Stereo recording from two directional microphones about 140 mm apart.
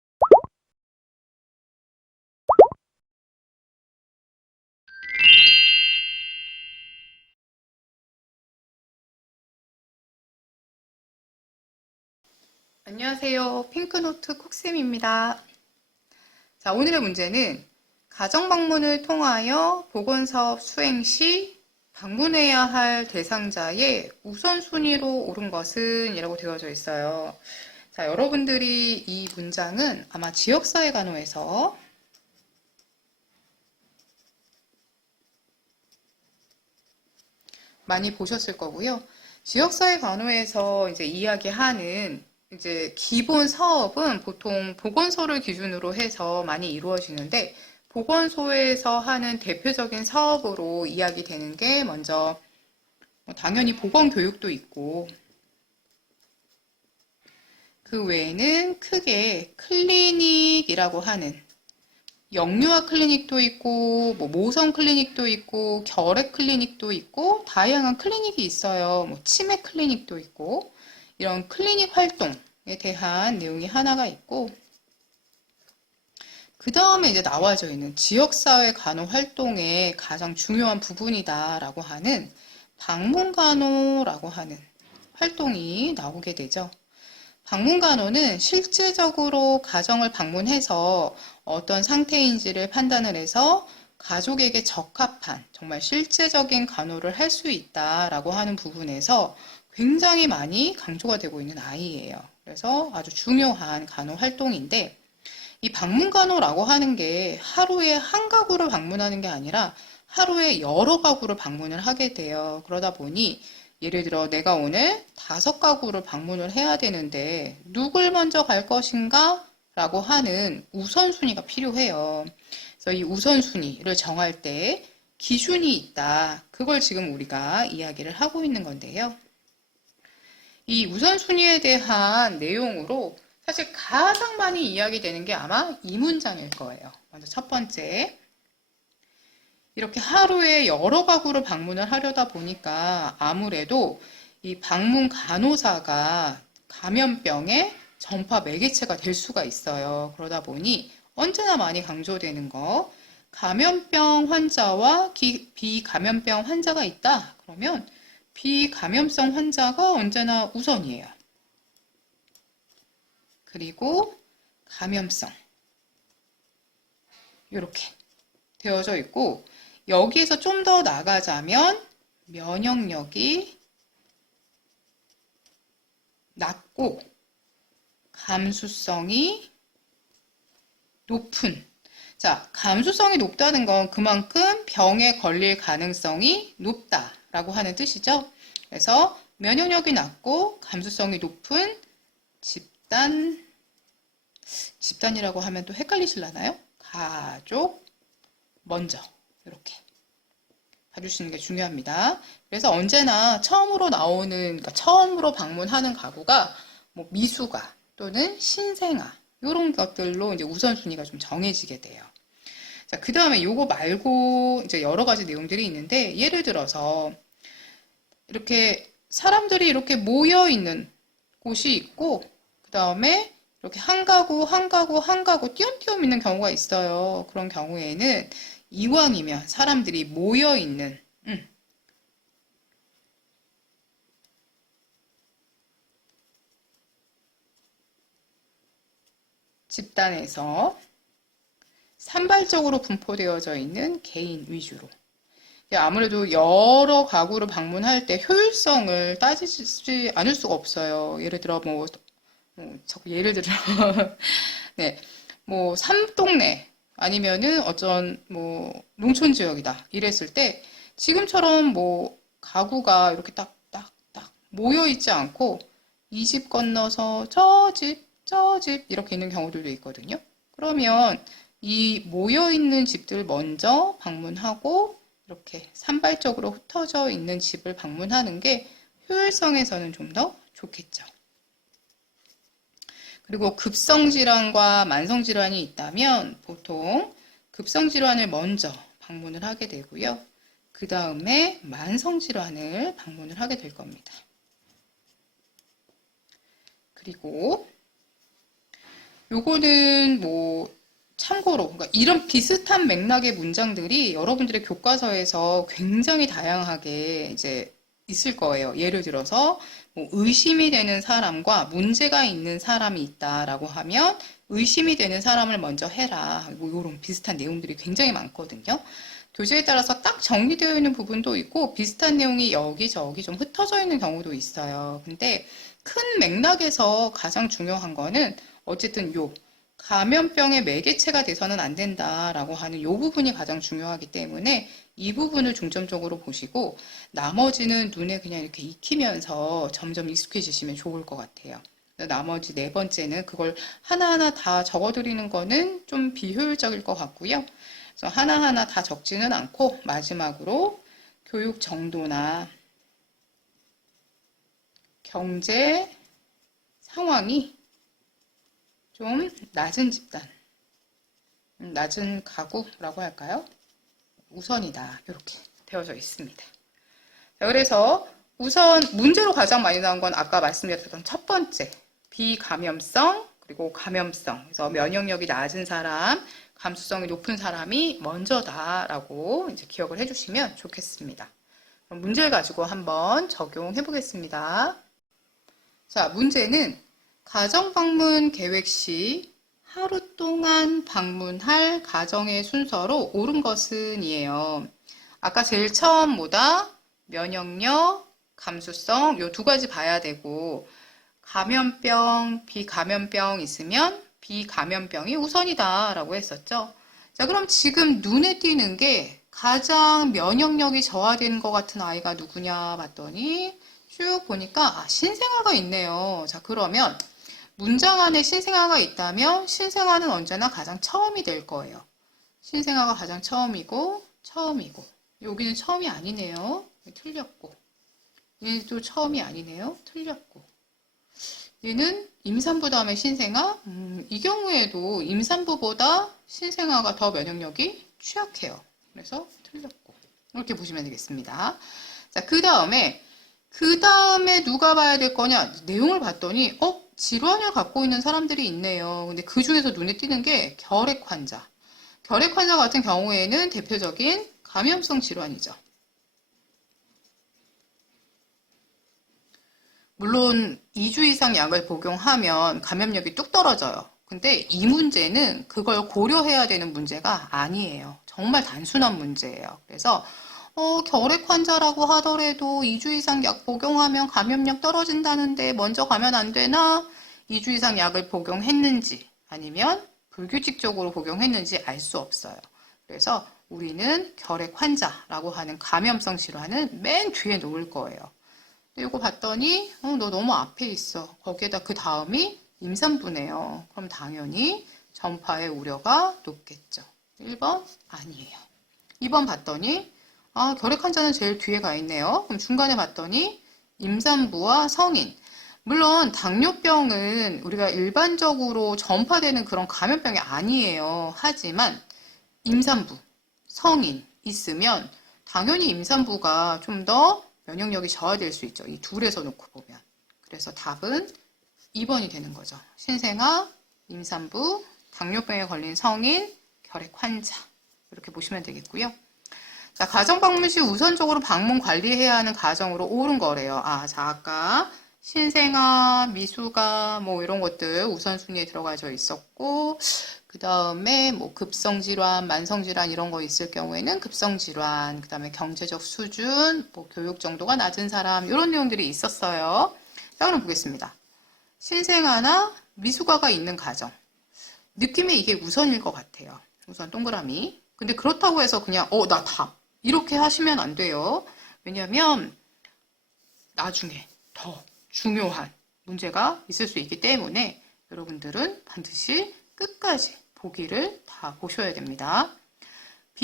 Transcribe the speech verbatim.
안녕하세요. 핑크노트 콕쌤입니다. 자, 오늘의 문제는 가정방문을 통하여 보건사업 수행 시 방문해야 할 대상자의 우선순위로 옳은 것은 이라고 되어져 있어요. 자, 여러분들이 이 문장은 아마 지역사회간호에서 많이 보셨을 거고요. 지역사회간호에서 이제 이야기하는 이제 기본 사업은 보통 보건소를 기준으로 해서 많이 이루어지는데, 보건소에서 하는 대표적인 사업으로 이야기되는 게 먼저 당연히 보건교육도 있고, 그 외에는 크게 클리닉이라고 하는 영유아 클리닉도 있고, 뭐 모성 클리닉도 있고, 결핵 클리닉도 있고, 다양한 클리닉이 있어요. 뭐 치매 클리닉도 있고, 이런 클리닉 활동에 대한 내용이 하나가 있고, 그 다음에 이제 나와져 있는 지역사회 간호 활동의 가장 중요한 부분이다라고 하는 방문간호라고 하는 활동이 나오게 되죠. 방문간호는 실질적으로 가정을 방문해서 어떤 상태인지를 판단을 해서 가족에게 적합한 정말 실제적인 간호를 할 수 있다라고 하는 부분에서 굉장히 많이 강조가 되고 있는 아이예요. 그래서 아주 중요한 간호 활동인데, 이 방문간호라고 하는 게 하루에 한 가구를 방문하는 게 아니라 하루에 여러 가구를 방문을 하게 돼요. 그러다 보니 예를 들어 내가 오늘 다섯 가구를 방문을 해야 되는데 누굴 먼저 갈 것인가? 라고 하는 우선순위가 필요해요. 그래서 이 우선순위를 정할 때 기준이 있다. 그걸 지금 우리가 이야기를 하고 있는 건데요. 이 우선순위에 대한 내용으로 사실 가장 많이 이야기되는 게 아마 이 문장일 거예요. 먼저 첫 번째, 이렇게 하루에 여러 가구를 방문을 하려다 보니까 아무래도 이 방문 간호사가 감염병의 전파 매개체가 될 수가 있어요. 그러다 보니 언제나 많이 강조되는 거, 감염병 환자와 비감염병 환자가 있다. 그러면 비감염성 환자가 언제나 우선이에요. 그리고 감염성, 이렇게 되어져 있고, 여기에서 좀 더 나가자면 면역력이 낮고 감수성이 높은, 자, 감수성이 높다는 건 그만큼 병에 걸릴 가능성이 높다라고 하는 뜻이죠. 그래서 면역력이 낮고 감수성이 높은 집단, 집단이라고 하면 또 헷갈리실라나요? 가족 먼저 이렇게 봐주시는 게 중요합니다. 그래서 언제나 처음으로 나오는, 그러니까 처음으로 방문하는 가구가 뭐 미수가 또는 신생아 이런 것들로 이제 우선순위가 좀 정해지게 돼요. 자, 그 다음에 요거 말고 이제 여러 가지 내용들이 있는데, 예를 들어서 이렇게 사람들이 이렇게 모여 있는 곳이 있고, 그 다음에 이렇게 한 가구 한 가구 한 가구 띄엄띄엄 있는 경우가 있어요. 그런 경우에는 이왕이면 사람들이 모여 있는 음, 집단에서 산발적으로 분포되어져 있는 개인 위주로, 아무래도 여러 가구를 방문할 때 효율성을 따지지 않을 수가 없어요. 예를 들어 뭐, 뭐 예를 들어 네, 뭐 삼동네 아니면은 어쩐 뭐 농촌 지역이다 이랬을 때 지금처럼 뭐 가구가 이렇게 딱딱딱 모여 있지 않고 이 집 건너서 저 집, 저 집 이렇게 있는 경우들도 있거든요. 그러면 이 모여 있는 집들 먼저 방문하고 이렇게 산발적으로 흩어져 있는 집을 방문하는 게 효율성에서는 좀 더 좋겠죠. 그리고 급성질환과 만성질환이 있다면 보통 급성질환을 먼저 방문을 하게 되고요. 그 다음에 만성질환을 방문을 하게 될 겁니다. 그리고 요거는 뭐 참고로 그러니까 이런 비슷한 맥락의 문장들이 여러분들의 교과서에서 굉장히 다양하게 이제 있을 거예요. 예를 들어서 뭐 의심이 되는 사람과 문제가 있는 사람이 있다라고 하면 의심이 되는 사람을 먼저 해라. 뭐 이런 비슷한 내용들이 굉장히 많거든요. 교재에 따라서 딱 정리되어 있는 부분도 있고 비슷한 내용이 여기저기 좀 흩어져 있는 경우도 있어요. 근데 큰 맥락에서 가장 중요한 거는 어쨌든 요 감염병의 매개체가 돼서는 안 된다라고 하는 이 부분이 가장 중요하기 때문에 이 부분을 중점적으로 보시고 나머지는 눈에 그냥 이렇게 익히면서 점점 익숙해지시면 좋을 것 같아요. 나머지 네 번째는 그걸 하나하나 다 적어드리는 거는 좀 비효율적일 것 같고요. 그래서 하나하나 다 적지는 않고 마지막으로 교육 정도나 경제 상황이 좀 낮은 집단, 낮은 가구라고 할까요? 우선이다. 이렇게 되어져 있습니다. 자, 그래서 우선 문제로 가장 많이 나온 건 아까 말씀드렸던 첫 번째, 비감염성, 그리고 감염성. 그래서 면역력이 낮은 사람, 감수성이 높은 사람이 먼저다라고 이제 기억을 해주시면 좋겠습니다. 그럼 문제를 가지고 한번 적용해 보겠습니다. 자, 문제는 가정방문 계획 시 하루 동안 방문할 가정의 순서로 옳은 것은 이에요. 아까 제일 처음보다 면역력, 감수성 요 두 가지 봐야 되고 감염병, 비감염병 있으면 비감염병이 우선이다 라고 했었죠. 자, 그럼 지금 눈에 띄는 게 가장 면역력이 저하된 것 같은 아이가 누구냐 봤더니 쭉 보니까 아, 신생아가 있네요. 자, 그러면 문장 안에 신생아가 있다면 신생아는 언제나 가장 처음이 될 거예요. 신생아가 가장 처음이고 처음이고 여기는 처음이 아니네요. 틀렸고 얘도 처음이 아니네요. 틀렸고 얘는 임산부 다음에 신생아? 음, 이 경우에도 임산부보다 신생아가 더 면역력이 취약해요. 그래서 틀렸고 이렇게 보시면 되겠습니다. 자, 그 다음에 그 다음에 누가 봐야 될 거냐? 내용을 봤더니 어? 질환을 갖고 있는 사람들이 있네요. 근데 그 중에서 눈에 띄는 게 결핵 환자. 결핵 환자 같은 경우에는 대표적인 감염성 질환이죠. 물론 이 주 이상 약을 복용하면 감염력이 뚝 떨어져요. 근데 이 문제는 그걸 고려해야 되는 문제가 아니에요. 정말 단순한 문제예요. 그래서 어, 결핵 환자라고 하더라도 이 주 이상 약 복용하면 감염력 떨어진다는데 먼저 가면 안 되나? 이 주 이상 약을 복용했는지 아니면 불규칙적으로 복용했는지 알 수 없어요. 그래서 우리는 결핵 환자라고 하는 감염성 질환은 맨 뒤에 놓을 거예요. 근데 이거 봤더니 어, 너 너무 앞에 있어. 거기에다 그 다음이 임산부네요. 그럼 당연히 전파의 우려가 높겠죠. 일 번 아니에요. 이 번 봤더니 아, 결핵 환자는 제일 뒤에 가 있네요. 그럼 중간에 봤더니 임산부와 성인. 물론 당뇨병은 우리가 일반적으로 전파되는 그런 감염병이 아니에요. 하지만 임산부, 성인 있으면 당연히 임산부가 좀 더 면역력이 저하될 수 있죠. 이 둘에서 놓고 보면. 그래서 답은 이 번이 되는 거죠. 신생아, 임산부, 당뇨병에 걸린 성인, 결핵 환자. 이렇게 보시면 되겠고요. 자, 가정방문 시 우선적으로 방문 관리해야 하는 가정으로 옳은 거래요. 아, 자, 아까 신생아, 미숙아, 뭐 이런 것들 우선순위에 들어가져 있었고, 그 다음에 뭐 급성질환, 만성질환 이런 거 있을 경우에는 급성질환, 그 다음에 경제적 수준, 뭐 교육 정도가 낮은 사람, 이런 내용들이 있었어요. 자, 그럼 보겠습니다. 신생아나 미숙아가 있는 가정. 느낌에 이게 우선일 것 같아요. 우선 동그라미. 근데 그렇다고 해서 그냥, 어, 나 답. 이렇게 하시면 안 돼요. 왜냐하면 나중에 더 중요한 문제가 있을 수 있기 때문에 여러분들은 반드시 끝까지 보기를 다 보셔야 됩니다.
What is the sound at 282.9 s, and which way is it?
Speech, 45° left (ahead or behind).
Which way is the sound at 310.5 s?
40° left (ahead or behind).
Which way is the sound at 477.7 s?
15° left (ahead or behind).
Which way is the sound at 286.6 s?
45° left (ahead or behind).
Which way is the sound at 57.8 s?
40° left (ahead or behind).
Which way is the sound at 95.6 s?
40° left (ahead or behind).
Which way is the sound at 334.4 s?
40° left (ahead or behind).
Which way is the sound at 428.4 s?
30° left (ahead or behind).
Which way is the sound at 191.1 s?
40° left (ahead or behind).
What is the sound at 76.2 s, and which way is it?
A woman's voice, 40° left (ahead or behind).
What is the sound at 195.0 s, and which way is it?
Speech, 40° left (ahead or behind).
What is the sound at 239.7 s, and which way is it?
Speech, 40° left (ahead or behind).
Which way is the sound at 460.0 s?
20° left (ahead or behind).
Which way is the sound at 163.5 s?
45° left (ahead or behind).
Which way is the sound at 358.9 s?
40° left (ahead or behind).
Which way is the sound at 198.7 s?
40° left (ahead or behind).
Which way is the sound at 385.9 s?
30° left (ahead or behind).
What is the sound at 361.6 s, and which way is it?
Speech, 35° left (ahead or behind).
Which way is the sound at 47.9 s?
15° left (ahead or behind).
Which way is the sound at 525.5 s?
15° left (ahead or behind).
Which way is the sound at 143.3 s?
45° left (ahead or behind).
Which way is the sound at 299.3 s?
40° left (ahead or behind).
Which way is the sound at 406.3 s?
10° left (ahead or behind).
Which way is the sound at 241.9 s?
40° left (ahead or behind).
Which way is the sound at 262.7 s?
35° left (ahead or behind).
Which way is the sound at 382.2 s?
15° left (ahead or behind).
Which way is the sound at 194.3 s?
40° left (ahead or behind).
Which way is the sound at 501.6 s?
20° left (ahead or behind).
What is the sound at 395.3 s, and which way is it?
A woman's voice, 10° left (ahead or behind).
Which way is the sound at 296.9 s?
45° left (ahead or behind).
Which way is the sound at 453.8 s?
30° left (ahead or behind).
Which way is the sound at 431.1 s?
30° left (ahead or behind).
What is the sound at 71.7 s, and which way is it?
A woman's voice, 35° left (ahead or behind).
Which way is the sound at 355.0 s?
35° left (ahead or behind).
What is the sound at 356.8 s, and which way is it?
A woman's voice, 40° left (ahead or behind).